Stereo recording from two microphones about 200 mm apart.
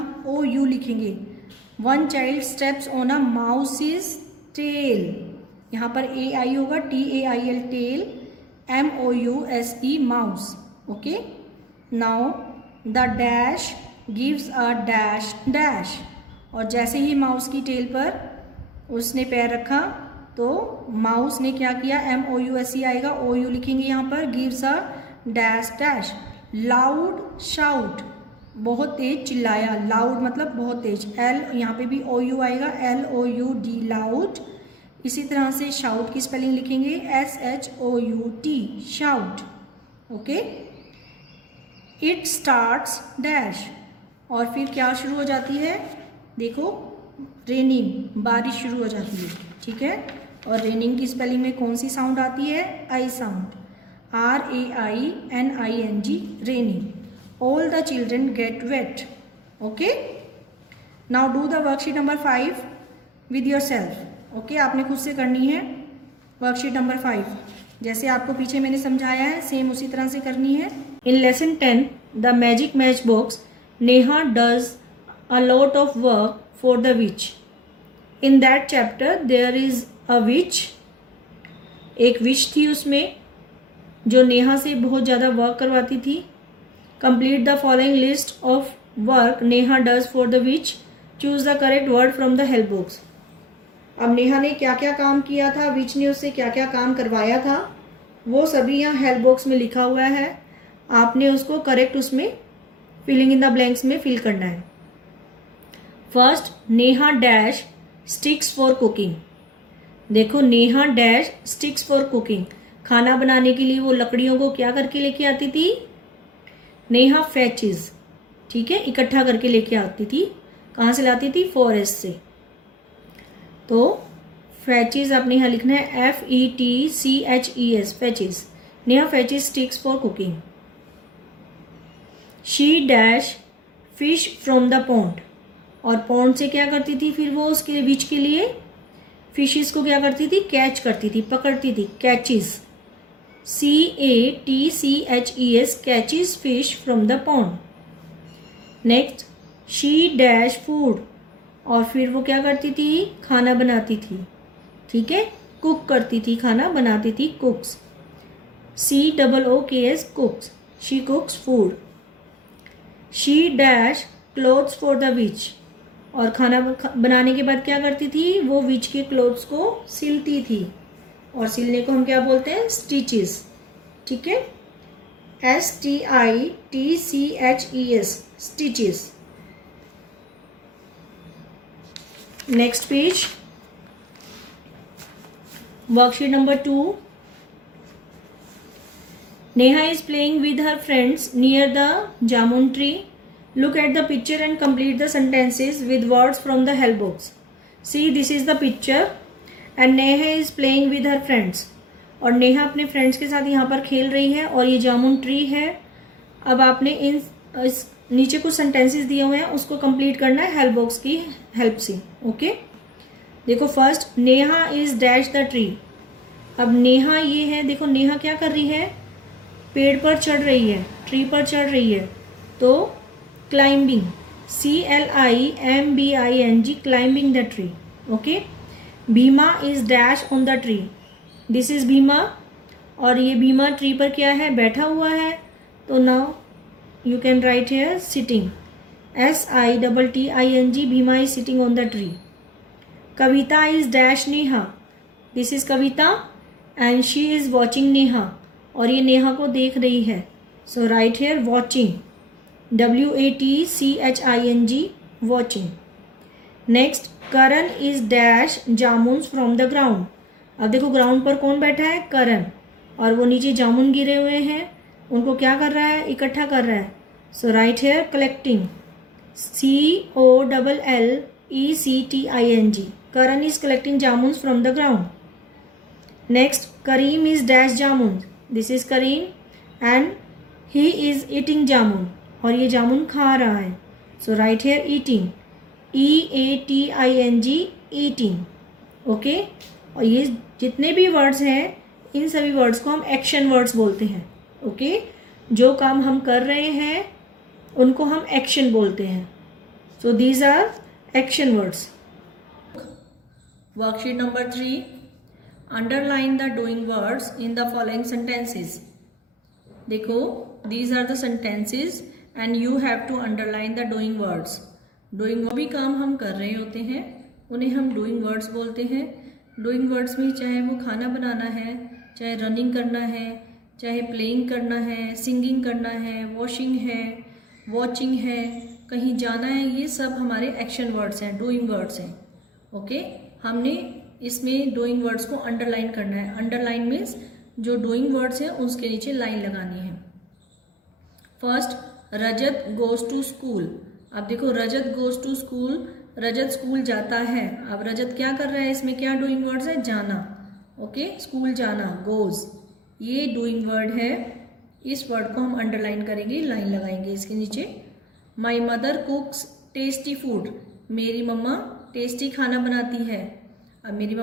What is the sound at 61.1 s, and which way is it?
A woman's voice, 50° right (ahead or behind).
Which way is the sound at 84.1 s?
45° right (ahead or behind).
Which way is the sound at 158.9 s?
45° right (ahead or behind).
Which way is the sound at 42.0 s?
55° right (ahead or behind).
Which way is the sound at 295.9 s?
40° right (ahead or behind).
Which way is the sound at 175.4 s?
50° right (ahead or behind).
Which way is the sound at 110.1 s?
40° right (ahead or behind).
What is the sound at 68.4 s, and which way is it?
A woman's voice, 55° right (ahead or behind).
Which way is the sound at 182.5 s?
45° right (ahead or behind).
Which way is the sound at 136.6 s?
45° right (ahead or behind).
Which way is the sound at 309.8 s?
55° right (ahead or behind).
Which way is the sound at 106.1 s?
45° right (ahead or behind).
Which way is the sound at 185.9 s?
45° right (ahead or behind).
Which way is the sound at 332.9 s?
55° right (ahead or behind).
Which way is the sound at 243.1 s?
40° right (ahead or behind).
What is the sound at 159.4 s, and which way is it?
A woman's voice, 45° right (ahead or behind).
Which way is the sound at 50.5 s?
50° right (ahead or behind).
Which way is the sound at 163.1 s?
45° right (ahead or behind).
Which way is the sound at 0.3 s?
50° right (ahead or behind).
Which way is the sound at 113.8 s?
45° right (ahead or behind).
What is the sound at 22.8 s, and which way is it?
A woman's voice, 50° right (ahead or behind).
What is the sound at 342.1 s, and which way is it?
A woman's voice, 55° right (ahead or behind).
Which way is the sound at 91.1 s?
45° right (ahead or behind).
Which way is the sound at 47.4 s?
55° right (ahead or behind).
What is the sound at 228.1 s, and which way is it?
A woman's voice, 45° right (ahead or behind).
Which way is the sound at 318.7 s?
55° right (ahead or behind).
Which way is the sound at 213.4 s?
45° right (ahead or behind).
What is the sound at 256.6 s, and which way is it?
Speech, 45° right (ahead or behind).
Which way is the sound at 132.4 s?
45° right (ahead or behind).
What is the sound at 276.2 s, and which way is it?
A woman's voice, 40° right (ahead or behind).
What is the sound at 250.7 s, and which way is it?
Speech, 40° right (ahead or behind).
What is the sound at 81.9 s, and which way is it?
A woman's voice, 45° right (ahead or behind).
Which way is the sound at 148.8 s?
45° right (ahead or behind).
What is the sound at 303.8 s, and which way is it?
A woman's voice, 50° right (ahead or behind).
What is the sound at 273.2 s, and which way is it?
A woman's voice, 40° right (ahead or behind).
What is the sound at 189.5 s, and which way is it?
A woman's voice, 45° right (ahead or behind).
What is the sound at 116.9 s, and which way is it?
A woman's voice, 45° right (ahead or behind).